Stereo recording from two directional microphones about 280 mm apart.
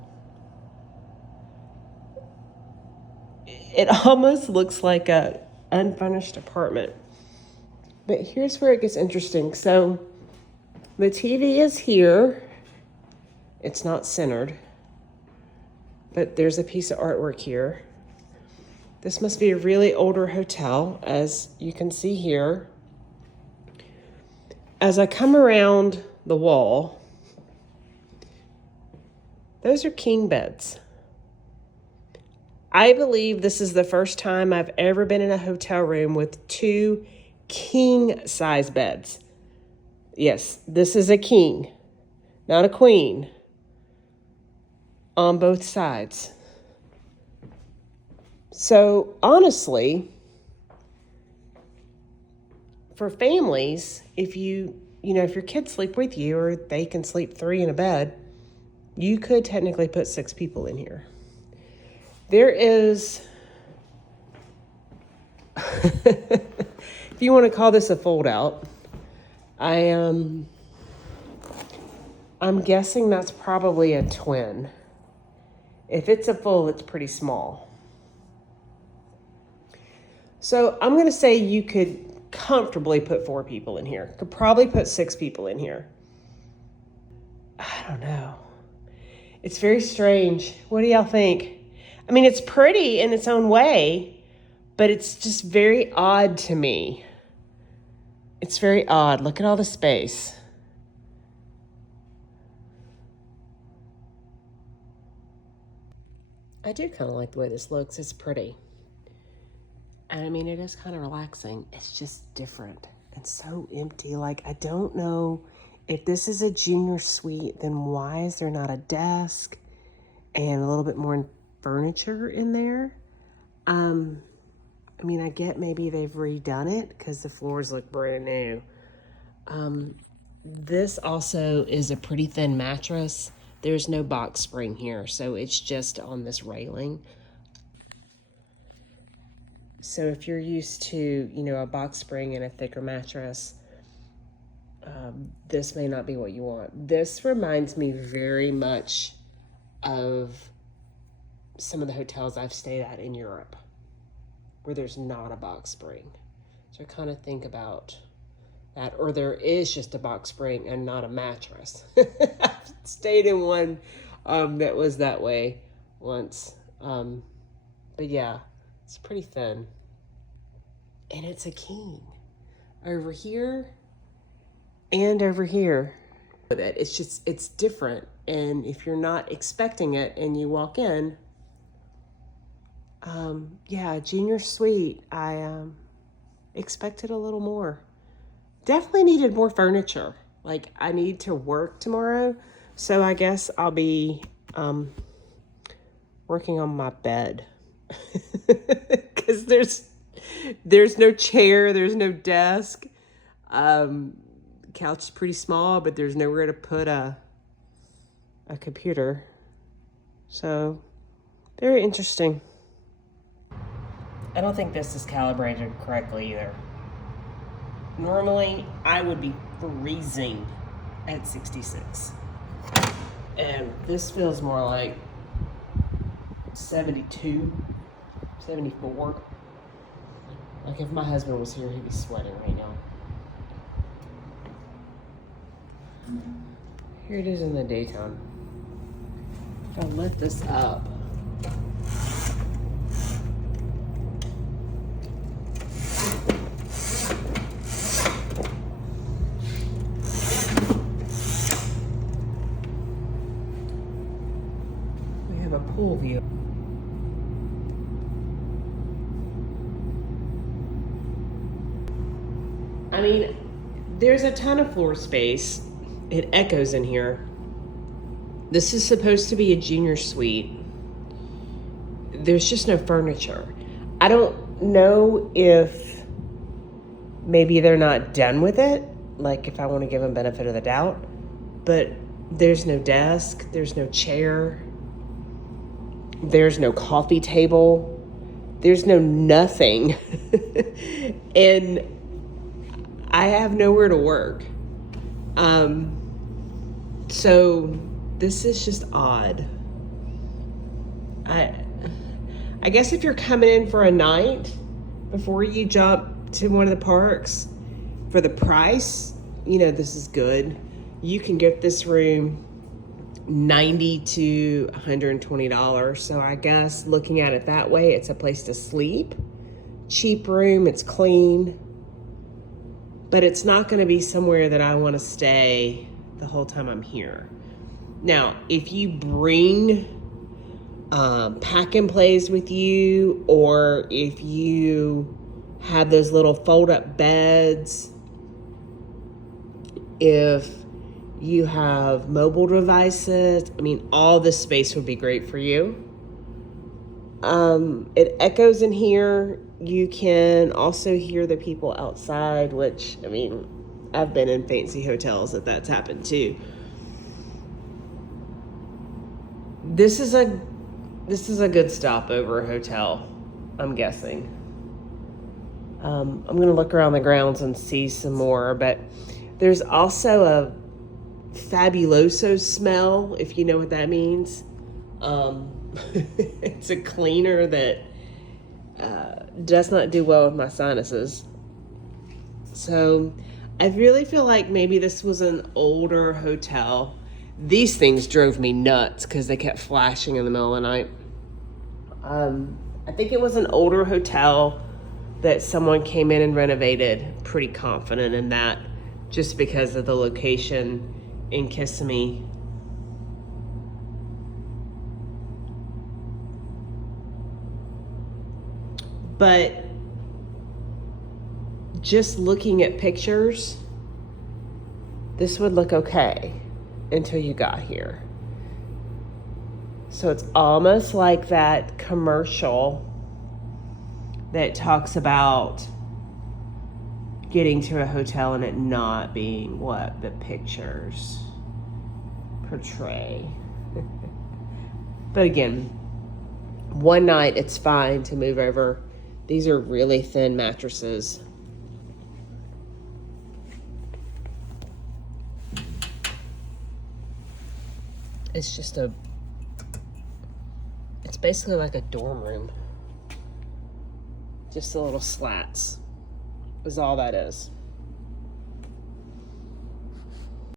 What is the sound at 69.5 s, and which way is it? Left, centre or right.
Speech, centre.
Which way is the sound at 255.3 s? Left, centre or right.
Left.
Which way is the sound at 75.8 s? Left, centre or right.
Centre.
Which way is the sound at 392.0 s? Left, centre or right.
Centre.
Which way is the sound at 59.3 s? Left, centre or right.
Centre.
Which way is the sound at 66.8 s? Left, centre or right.
Centre.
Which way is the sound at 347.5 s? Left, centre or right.
Centre.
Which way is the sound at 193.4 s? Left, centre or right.
Centre.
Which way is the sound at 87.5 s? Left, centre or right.
Centre.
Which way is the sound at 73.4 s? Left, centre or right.
Centre.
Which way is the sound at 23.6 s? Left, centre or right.
Centre.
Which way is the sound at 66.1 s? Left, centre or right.
Centre.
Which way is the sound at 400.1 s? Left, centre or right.
Centre.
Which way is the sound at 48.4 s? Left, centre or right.
Centre.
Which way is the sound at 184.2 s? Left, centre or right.
Centre.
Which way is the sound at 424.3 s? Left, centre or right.
Centre.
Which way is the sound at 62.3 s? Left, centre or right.
Centre.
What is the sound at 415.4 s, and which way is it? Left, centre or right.
Speech, centre.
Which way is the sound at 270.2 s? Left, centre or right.
Centre.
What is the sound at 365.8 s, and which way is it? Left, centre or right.
A woman's voice, centre.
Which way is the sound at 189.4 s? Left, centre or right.
Left.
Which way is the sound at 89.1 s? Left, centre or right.
Centre.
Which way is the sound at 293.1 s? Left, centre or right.
Centre.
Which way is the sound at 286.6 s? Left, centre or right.
Centre.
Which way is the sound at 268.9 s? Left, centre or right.
Right.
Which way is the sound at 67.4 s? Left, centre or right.
Centre.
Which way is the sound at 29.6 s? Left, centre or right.
Centre.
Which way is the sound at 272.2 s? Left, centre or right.
Centre.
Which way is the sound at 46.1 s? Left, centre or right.
Centre.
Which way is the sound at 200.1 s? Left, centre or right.
Centre.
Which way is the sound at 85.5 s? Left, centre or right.
Centre.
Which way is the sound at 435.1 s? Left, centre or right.
Centre.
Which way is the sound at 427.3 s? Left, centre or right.
Centre.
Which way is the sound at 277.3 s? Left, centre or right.
Centre.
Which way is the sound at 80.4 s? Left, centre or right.
Centre.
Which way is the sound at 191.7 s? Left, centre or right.
Centre.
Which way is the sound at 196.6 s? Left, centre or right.
Centre.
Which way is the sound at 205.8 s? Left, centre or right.
Centre.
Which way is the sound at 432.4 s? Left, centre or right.
Centre.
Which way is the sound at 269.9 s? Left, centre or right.
Centre.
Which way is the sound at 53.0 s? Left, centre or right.
Centre.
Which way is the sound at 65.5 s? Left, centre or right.
Centre.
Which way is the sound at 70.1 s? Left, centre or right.
Centre.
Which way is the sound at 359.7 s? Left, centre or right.
Centre.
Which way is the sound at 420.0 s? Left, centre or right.
Centre.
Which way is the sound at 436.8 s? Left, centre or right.
Centre.